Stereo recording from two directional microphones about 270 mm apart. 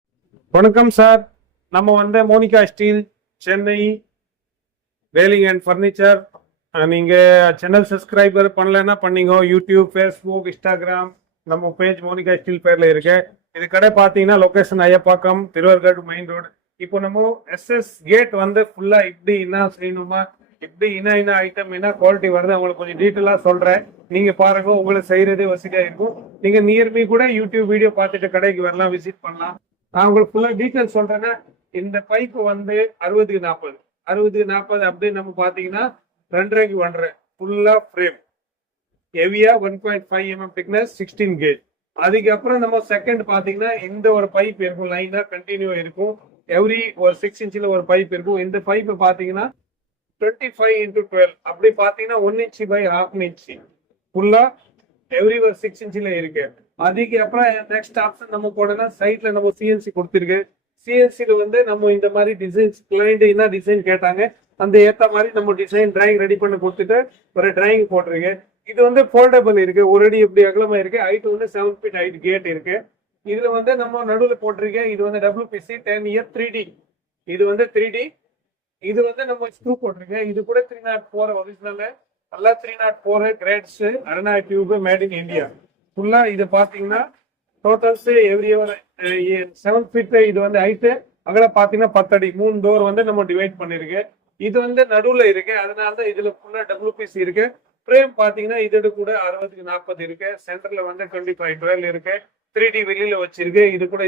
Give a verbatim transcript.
வணக்கம் சார். நம்ம வந்து Monica steel Chennai railing and furniture. நீங்கள் சேனல் சப்ஸ்கிரைபர் பண்ணலைன்னா பண்ணிங்க. யூடியூப், ஃபேஸ்புக், இன்ஸ்டாகிராம் நம்ம பேஜ் மோனிகா ஸ்டீல் பேரில் இருக்கு. இது கடை பார்த்தீங்கன்னா லொக்கேஷன் ஐயப்பாக்கம், திருவர்கட் மெயின் ரோடு. இப்போ நம்ம எஸ்எஸ் கேட் வந்து ஃபுல்லாக இப்படி என்ன செய்யணுமா, இப்படி என்ன என்ன ஐட்டம் என்ன குவாலிட்டி வருது உங்களுக்கு கொஞ்சம் டீட்டெயிலாக சொல்கிறேன். நீங்கள் பாருங்க, உங்களுக்கு செய்கிறதே வசதியாக இருக்கும். நீங்கள் நியர்பை கூட யூடியூப் வீடியோ பார்த்துட்டு கடைக்கு வரலாம், விசிட் பண்ணலாம். நான் உங்களுக்கு ஃபுல்லாக டீட்டெயில் சொல்கிறேன்னா, இந்த பைப்பு வந்து அறுபதுக்கு நாற்பது அறுபது நாற்பது அப்படின்னு நம்ம பார்த்தீங்கன்னா ரெண்டரைக்கு ஒன்றரை ஃபுல்லாக ஃப்ரேம் ஹெவியா one point five MM thickness sixteen gauge. அதுக்கப்புறம் நம்ம செகண்ட் பார்த்தீங்கன்னா இந்த ஒரு பைப் இருக்கும், லைனாக கண்டினியூ இருக்கும். எவ்ரி ஒரு சிக்ஸ் இன்ச்சில் ஒரு பைப் இருக்கும். இந்த பைப்பு பார்த்தீங்கன்னா டுவெண்ட்டி ஃபைவ் இன்டூ டுவெல் அப்படி பார்த்தீங்கன்னா one inch by half inch ஃபுல்லாக எவ்ரி ஒரு சிக்ஸ் இன்ச்சில் இருக்கு. அதுக்கு அப்புறம் நெக்ஸ்ட் ஆப்ஷன் நம்ம போனோம்னா சைட்ல நம்ம சிஎன்சி கொடுத்துருக்கு. சிஎன்சில வந்து நம்ம இந்த மாதிரி டிசைன்ஸ் கிளைண்ட் என்ன டிசைன் கேட்டாங்க அந்த ஏற்ற மாதிரி நம்ம டிசைன் டிராயிங் ரெடி பண்ணி கொடுத்துட்டு ஒரு டிராயிங் போட்டிருக்கு. இது வந்து ஃபோல்டபிள் இருக்கு, ஒரு அடி எப்படி அகலமா இருக்கு. ஹைட் வந்து செவன் ஃபீட் ஹைட் கேட் இருக்கு. இதுல வந்து நம்ம நடுவில் போட்டிருக்கேன். இது வந்து WBC ten year three D. இது வந்து த்ரீ டி. இது வந்து நம்ம ஸ்க்ரூ போட்டிருக்கேன். இது கூட த்ரீ நாட் ஃபோர் ஒரிஜினல், நல்லா three not four grades அரணா tube made in India. ஃபுல்லா இது பாத்தீங்கன்னா டோட்டல்ஸ் எவ்ரி செவன் ஃபீட். இது வந்து ஹைட்டு அகல பாத்தீங்கன்னா பத்தடி. மூணு டோர் வந்து நம்ம டிவைட் பண்ணிருக்கு. இது வந்து நடுவுல இருக்கு, அதனாலதான் இதுல ஃபுல்லா டபிள்யூபிசி இருக்கு. ஃப்ரேம் பாத்தீங்கன்னா இதோட கூட அறுபதுக்கு நாற்பது இருக்கு. சென்டர்ல வந்து டுவெண்ட்டி ஃபைவ் டுவெல் இருக்கு. த்ரீ டி வெளியில வச்சிருக்கு. இது கூட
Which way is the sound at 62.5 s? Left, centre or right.
Right.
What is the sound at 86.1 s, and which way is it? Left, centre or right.
A man's voice, right.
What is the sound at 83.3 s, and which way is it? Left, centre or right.
A man's voice, right.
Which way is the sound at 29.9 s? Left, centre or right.
Right.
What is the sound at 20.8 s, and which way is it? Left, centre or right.
Speech, right.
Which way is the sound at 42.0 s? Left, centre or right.
Right.